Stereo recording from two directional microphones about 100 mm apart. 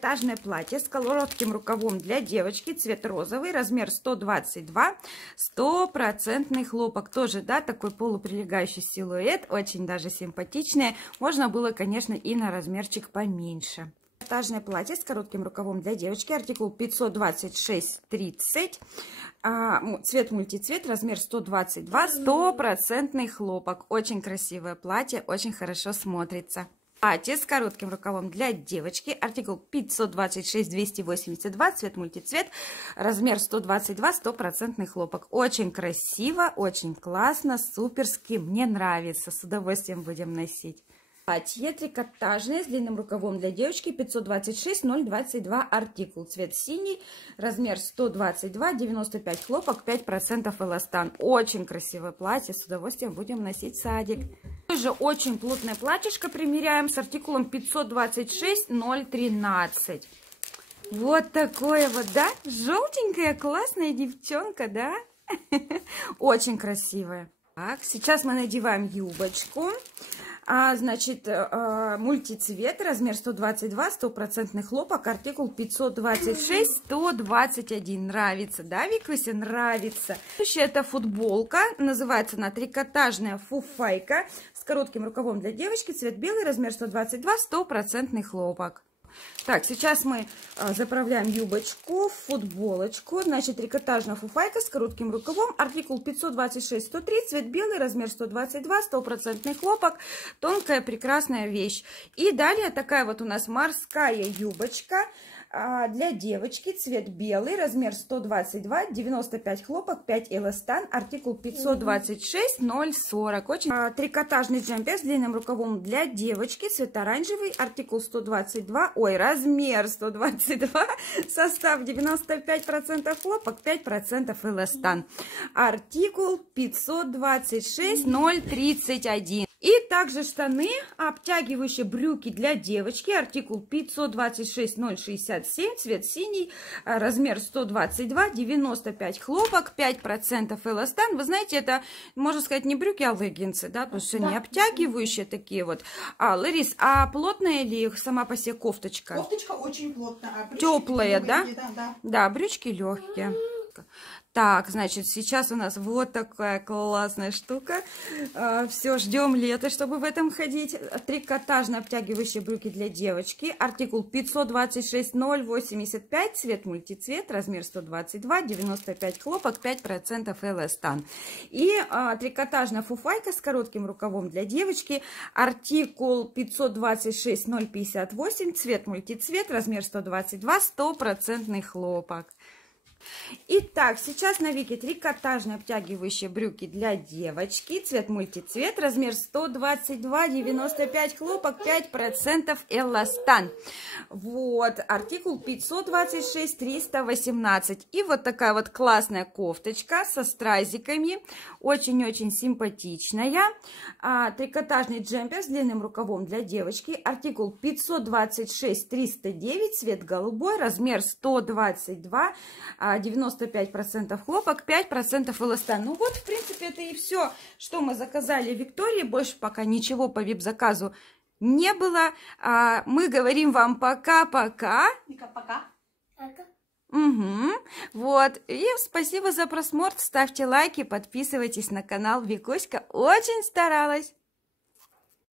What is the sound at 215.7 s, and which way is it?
Speech, 25° left (ahead or behind).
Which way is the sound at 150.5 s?
Centre (ahead or behind).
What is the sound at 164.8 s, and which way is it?
Speech, 20° right (ahead or behind).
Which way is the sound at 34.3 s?
15° right (ahead or behind).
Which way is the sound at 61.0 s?
10° right (ahead or behind).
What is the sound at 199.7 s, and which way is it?
Speech, 20° right (ahead or behind).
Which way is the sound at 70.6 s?
40° right (ahead or behind).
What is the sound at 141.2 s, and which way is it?
Speech, 10° right (ahead or behind).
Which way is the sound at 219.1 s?
Centre (ahead or behind).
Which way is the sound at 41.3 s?
40° right (ahead or behind).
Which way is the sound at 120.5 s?
10° right (ahead or behind).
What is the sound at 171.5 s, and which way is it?
Speech, 25° right (ahead or behind).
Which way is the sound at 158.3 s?
35° right (ahead or behind).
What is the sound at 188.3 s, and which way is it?
A woman's voice, 15° right (ahead or behind).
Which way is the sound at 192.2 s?
20° right (ahead or behind).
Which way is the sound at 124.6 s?
5° right (ahead or behind).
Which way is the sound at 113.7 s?
30° right (ahead or behind).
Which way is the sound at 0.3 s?
5° right (ahead or behind).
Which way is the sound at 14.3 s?
35° right (ahead or behind).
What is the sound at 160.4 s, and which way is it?
Speech, 25° right (ahead or behind).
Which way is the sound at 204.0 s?
30° right (ahead or behind).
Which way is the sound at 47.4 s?
45° right (ahead or behind).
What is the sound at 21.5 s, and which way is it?
A woman's voice, 25° right (ahead or behind).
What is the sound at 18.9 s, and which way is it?
A woman's voice, 40° right (ahead or behind).